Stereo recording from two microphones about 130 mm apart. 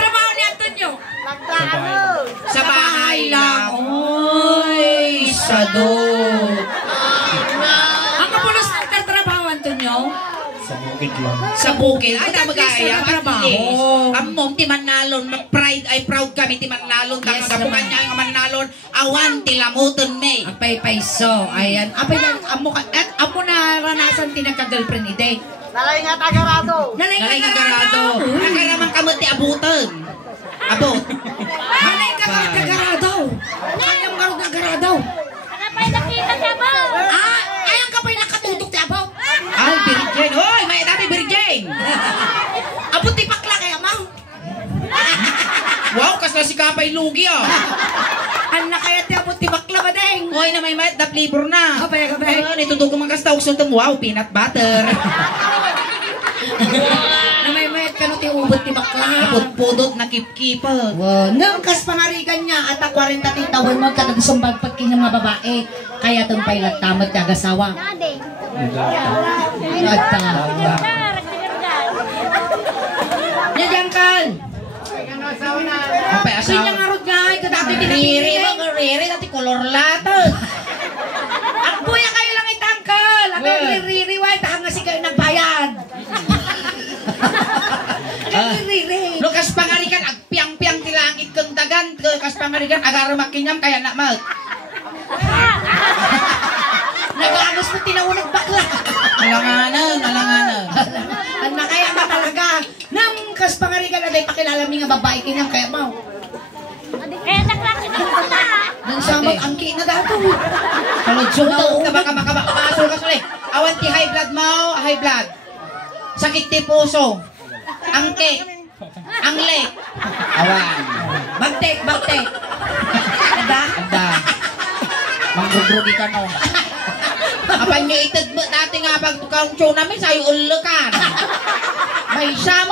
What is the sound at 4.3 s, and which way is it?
Music, 10° left (ahead or behind).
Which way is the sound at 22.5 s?
5° left (ahead or behind).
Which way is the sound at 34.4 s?
10° left (ahead or behind).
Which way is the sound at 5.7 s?
5° right (ahead or behind).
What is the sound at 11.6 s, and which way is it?
A woman's voice, 10° left (ahead or behind).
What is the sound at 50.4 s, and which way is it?
Speech, 10° left (ahead or behind).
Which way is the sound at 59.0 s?
10° left (ahead or behind).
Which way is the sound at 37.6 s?
10° left (ahead or behind).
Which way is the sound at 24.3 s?
10° left (ahead or behind).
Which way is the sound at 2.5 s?
10° left (ahead or behind).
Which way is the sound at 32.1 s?
10° left (ahead or behind).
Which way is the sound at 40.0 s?
15° left (ahead or behind).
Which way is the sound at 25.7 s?
10° right (ahead or behind).